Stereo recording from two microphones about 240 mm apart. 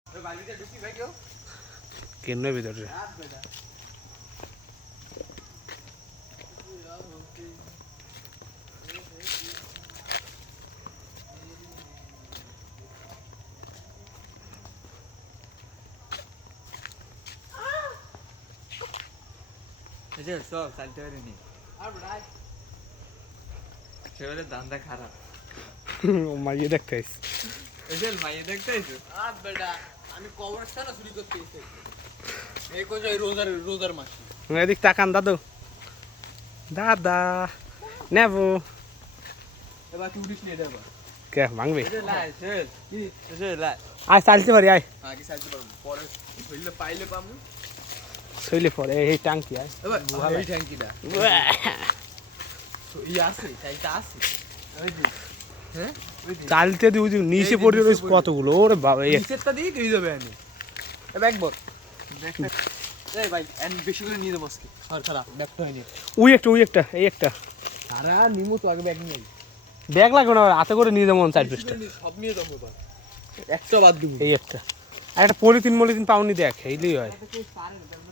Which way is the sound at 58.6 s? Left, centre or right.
Centre.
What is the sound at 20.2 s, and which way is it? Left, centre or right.
Speech, centre.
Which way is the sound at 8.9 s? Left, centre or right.
Left.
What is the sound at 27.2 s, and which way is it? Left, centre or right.
Speech, left.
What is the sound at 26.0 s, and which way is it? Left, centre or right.
Speech, centre.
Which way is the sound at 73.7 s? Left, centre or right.
Right.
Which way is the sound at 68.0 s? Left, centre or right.
Right.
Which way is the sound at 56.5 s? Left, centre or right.
Centre.